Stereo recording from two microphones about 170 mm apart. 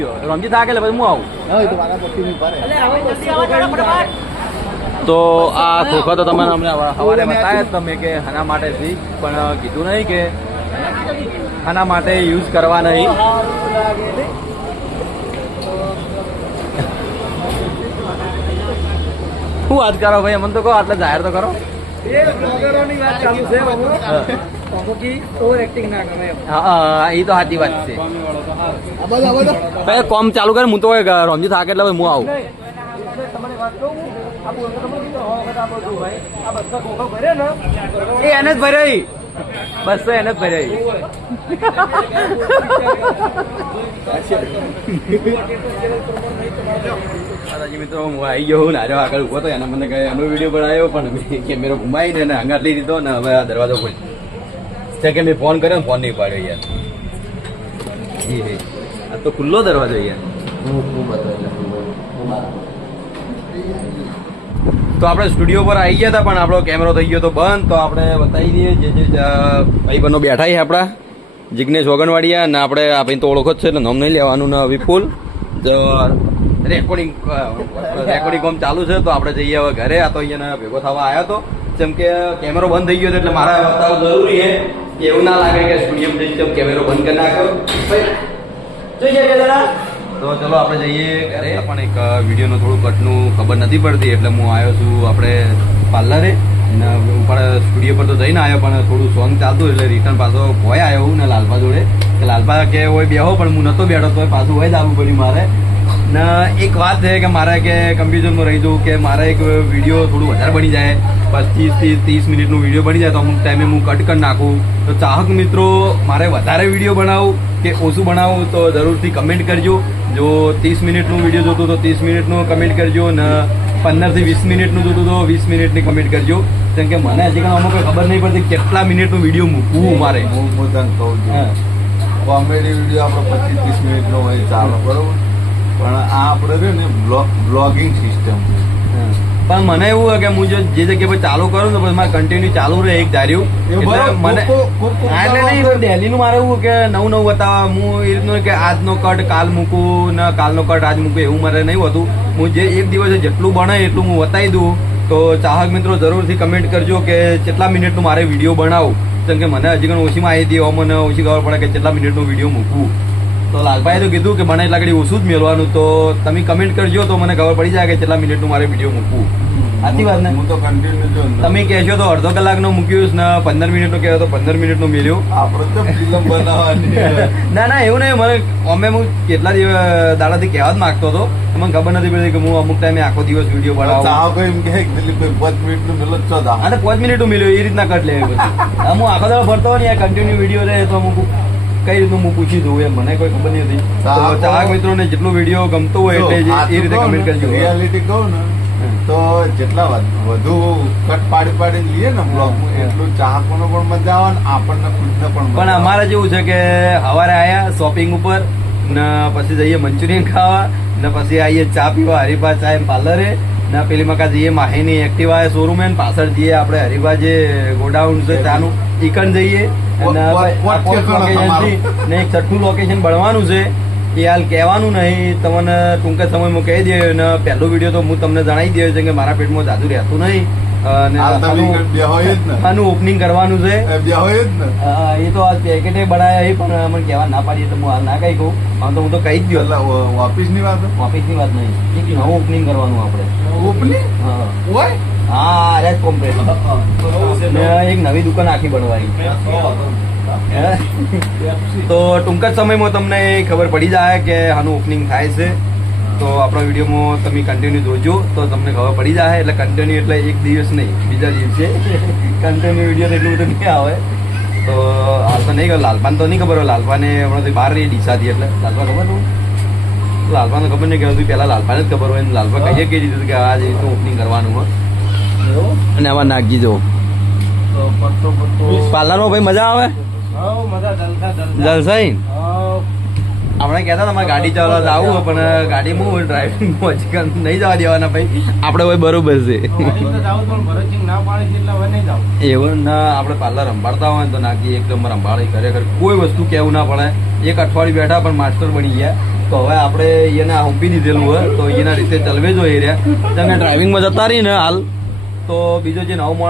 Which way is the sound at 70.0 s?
20° left (ahead or behind).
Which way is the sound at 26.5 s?
10° right (ahead or behind).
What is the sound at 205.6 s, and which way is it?
Speech, centre (ahead or behind).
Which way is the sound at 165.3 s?
Centre (ahead or behind).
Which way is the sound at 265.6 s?
Centre (ahead or behind).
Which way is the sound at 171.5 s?
Centre (ahead or behind).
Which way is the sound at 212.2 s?
Centre (ahead or behind).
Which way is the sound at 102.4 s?
Centre (ahead or behind).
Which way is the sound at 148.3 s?
Centre (ahead or behind).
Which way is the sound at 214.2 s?
Centre (ahead or behind).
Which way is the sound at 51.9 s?
15° right (ahead or behind).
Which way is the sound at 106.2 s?
Centre (ahead or behind).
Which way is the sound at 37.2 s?
10° left (ahead or behind).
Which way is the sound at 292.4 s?
5° right (ahead or behind).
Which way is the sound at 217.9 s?
Centre (ahead or behind).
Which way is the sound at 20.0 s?
5° right (ahead or behind).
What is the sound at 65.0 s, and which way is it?
A man's voice, 5° right (ahead or behind).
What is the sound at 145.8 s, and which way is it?
Speech, 10° right (ahead or behind).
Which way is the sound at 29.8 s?
30° right (ahead or behind).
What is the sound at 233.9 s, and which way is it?
Speech, 20° right (ahead or behind).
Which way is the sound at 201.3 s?
20° right (ahead or behind).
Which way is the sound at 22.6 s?
75° right (ahead or behind).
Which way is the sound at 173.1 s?
Centre (ahead or behind).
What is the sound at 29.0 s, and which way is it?
A man's voice, 50° right (ahead or behind).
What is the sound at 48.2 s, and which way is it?
A man's voice, 15° right (ahead or behind).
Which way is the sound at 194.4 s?
5° right (ahead or behind).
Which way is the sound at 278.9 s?
15° left (ahead or behind).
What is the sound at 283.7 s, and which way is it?
Speech, centre (ahead or behind).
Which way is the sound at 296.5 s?
Centre (ahead or behind).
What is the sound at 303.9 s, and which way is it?
Speech, 5° left (ahead or behind).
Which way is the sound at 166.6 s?
Centre (ahead or behind).